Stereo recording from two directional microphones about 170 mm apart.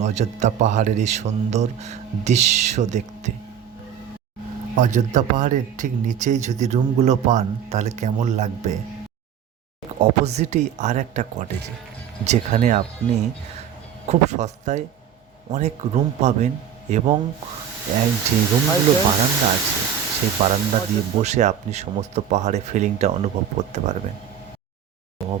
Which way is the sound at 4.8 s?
45° right (ahead or behind).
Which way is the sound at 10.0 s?
40° right (ahead or behind).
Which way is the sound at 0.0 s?
40° right (ahead or behind).